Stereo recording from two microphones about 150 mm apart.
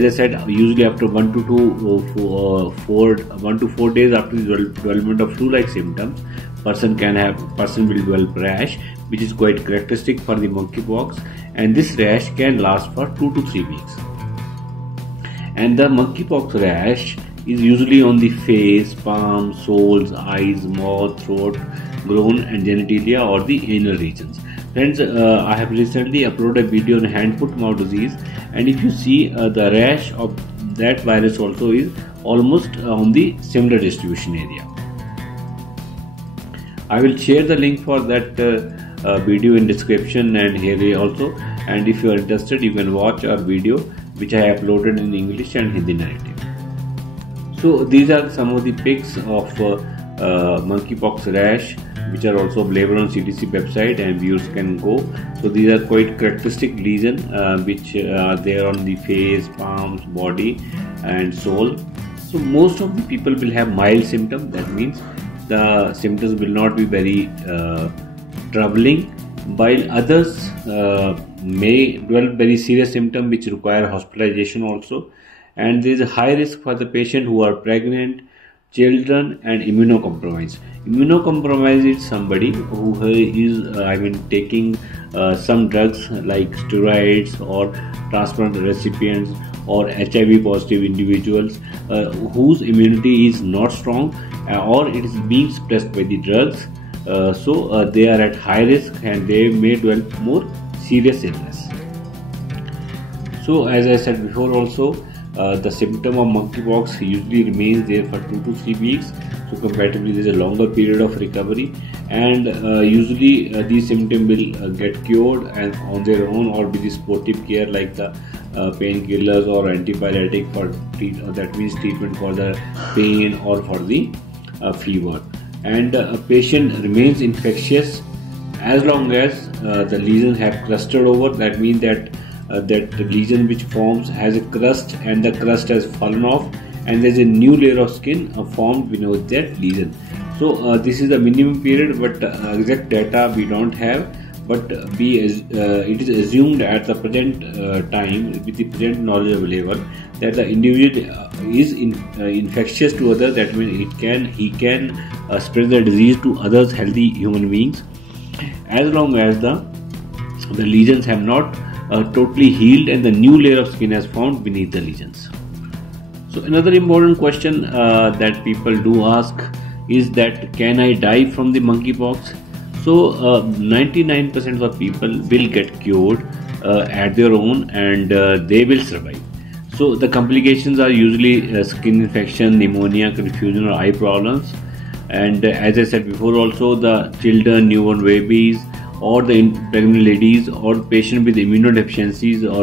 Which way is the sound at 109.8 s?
90° right.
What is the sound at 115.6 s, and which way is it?
Speech, 90° right.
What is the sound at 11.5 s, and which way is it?
Speech, 60° right (ahead or behind).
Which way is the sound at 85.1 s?
60° right (ahead or behind).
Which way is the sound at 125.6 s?
90° right.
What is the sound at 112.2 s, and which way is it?
Speech, 90° right.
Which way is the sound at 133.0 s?
90° right.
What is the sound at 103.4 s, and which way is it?
Speech, 70° right (ahead or behind).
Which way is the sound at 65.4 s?
70° right (ahead or behind).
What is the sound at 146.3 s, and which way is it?
Speech, 85° right.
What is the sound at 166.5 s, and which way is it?
Speech, 65° right (ahead or behind).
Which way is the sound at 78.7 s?
75° right (ahead or behind).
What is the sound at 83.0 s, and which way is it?
Speech, 80° right.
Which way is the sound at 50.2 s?
70° right (ahead or behind).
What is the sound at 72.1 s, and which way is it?
Speech, 75° right (ahead or behind).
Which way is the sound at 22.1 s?
70° right (ahead or behind).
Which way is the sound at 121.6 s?
90° right.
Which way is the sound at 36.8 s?
75° right (ahead or behind).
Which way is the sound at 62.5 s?
70° right (ahead or behind).